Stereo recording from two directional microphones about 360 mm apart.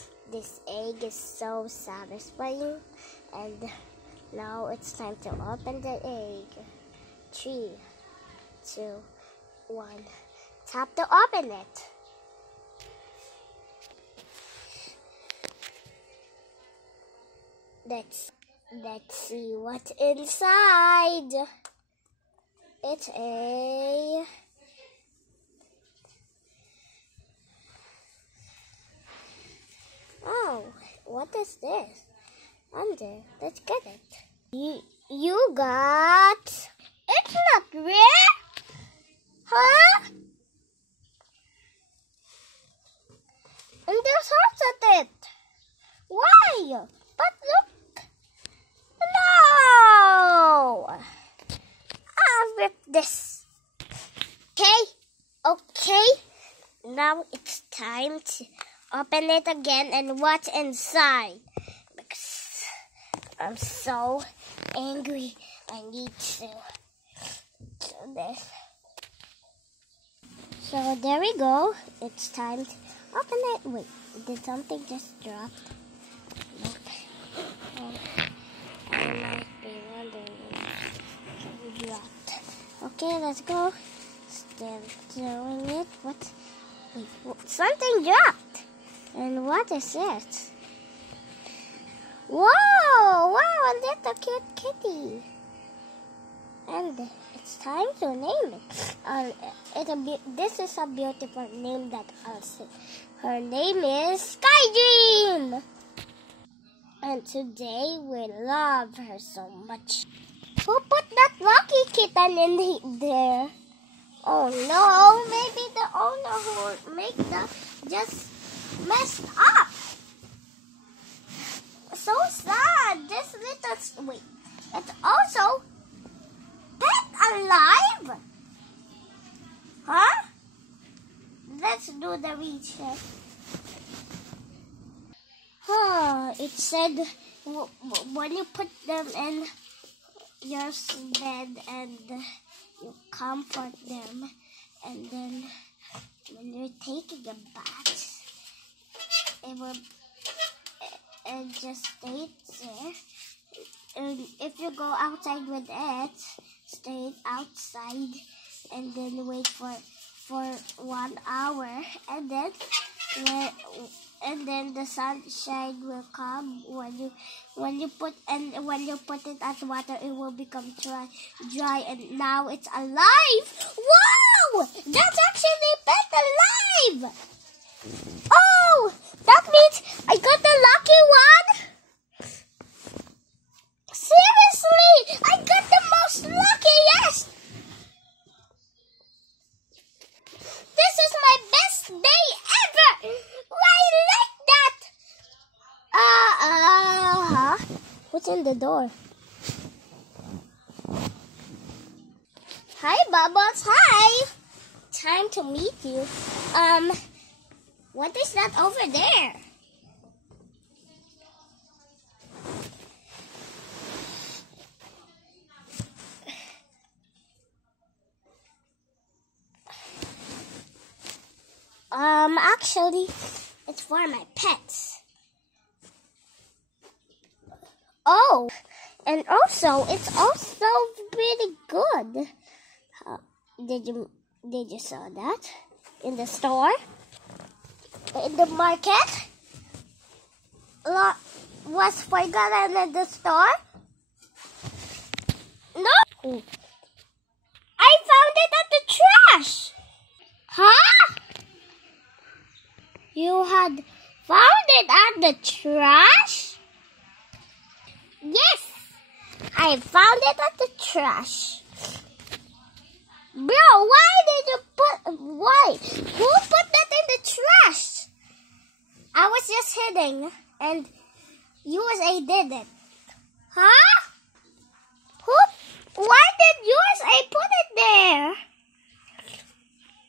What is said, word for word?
This egg is so satisfying, and now it's time to open the egg. Three, two, one. Tap to open it. Let's let's see what's inside. It's a Oh, what is this? Under, let's get it. You you got it's not rare, huh? And there's hearts at it. Why? But look, no! I'll rip this. Okay, okay. Now it's time to open it again and what's inside. Because I'm so angry, I need to do this. So there we go. It's time to open it. Wait, did something just drop? Nope. Um, I might be wondering what dropped. Okay, let's go. Still doing it. What? Wait, what? Something dropped. And what is it? Whoa! Wow, a little cute kitty. And it's time to name it. Uh, it's a be this is a beautiful name that I'll say. Her name is Skydream. And today we love her so much. Who put that lucky kitten in there? Oh no, maybe the owner who make the just messed up. So sad. This little wait. It's also pet alive. Huh? Let's do the recheck. Huh? It said w w when you put them in your bed and you comfort them, and then when you're taking a bath, it will it just stays there. And if you go outside with it, stay outside and then wait for for one hour, and then and then the sunshine will come when you when you put and when you put it at water, it will become dry dry and now it's alive. Wow! That's actually pet alive. Oh, that means I got the lucky one. Seriously, I got the most luckiest. This is my best day ever. Why like that? Uh, uh, huh? What's in the door? Hi, Bubbles. Hi. Time to meet you. Um, what is that over there? Um, actually, it's for my pets. Oh, and also, it's also really good. Uh, did you did you saw that in the store, in the market? Lo was forgotten in the store? No, I found it at the trash. Huh? You had found it at the trash? Yes, I found it at the trash. Bro, why did you put, why? Who put that in the trash? I was just hitting and U S A did it. Huh? Who? Why did U S A put it there?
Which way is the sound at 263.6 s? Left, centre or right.
Centre.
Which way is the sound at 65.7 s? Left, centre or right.
Centre.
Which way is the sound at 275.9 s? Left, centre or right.
Centre.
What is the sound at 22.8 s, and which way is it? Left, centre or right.
A woman's voice, centre.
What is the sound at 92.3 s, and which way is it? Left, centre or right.
A child's voice, centre.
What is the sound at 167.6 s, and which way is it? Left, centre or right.
A child's voice, centre.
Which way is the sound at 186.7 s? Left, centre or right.
Centre.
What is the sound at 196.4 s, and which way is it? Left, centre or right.
Babbling, centre.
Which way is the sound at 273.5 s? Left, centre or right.
Centre.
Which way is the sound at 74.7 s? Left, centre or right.
Centre.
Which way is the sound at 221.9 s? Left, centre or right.
Centre.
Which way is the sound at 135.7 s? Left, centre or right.
Centre.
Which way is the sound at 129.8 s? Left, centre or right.
Centre.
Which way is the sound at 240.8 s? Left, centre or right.
Centre.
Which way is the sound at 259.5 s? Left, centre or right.
Centre.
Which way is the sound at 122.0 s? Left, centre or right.
Centre.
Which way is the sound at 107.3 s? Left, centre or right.
Centre.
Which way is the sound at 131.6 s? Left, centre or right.
Centre.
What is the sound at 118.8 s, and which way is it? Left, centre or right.
Speech, centre.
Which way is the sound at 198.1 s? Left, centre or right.
Centre.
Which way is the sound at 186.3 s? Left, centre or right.
Centre.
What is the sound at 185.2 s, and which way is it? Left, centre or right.
A child's voice, right.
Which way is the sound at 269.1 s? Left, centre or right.
Centre.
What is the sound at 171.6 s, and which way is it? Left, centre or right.
A child's voice, centre.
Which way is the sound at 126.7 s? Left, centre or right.
Centre.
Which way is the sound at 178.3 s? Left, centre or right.
Centre.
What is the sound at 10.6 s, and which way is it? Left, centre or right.
Speech, centre.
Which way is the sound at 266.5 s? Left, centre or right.
Centre.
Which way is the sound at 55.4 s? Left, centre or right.
Centre.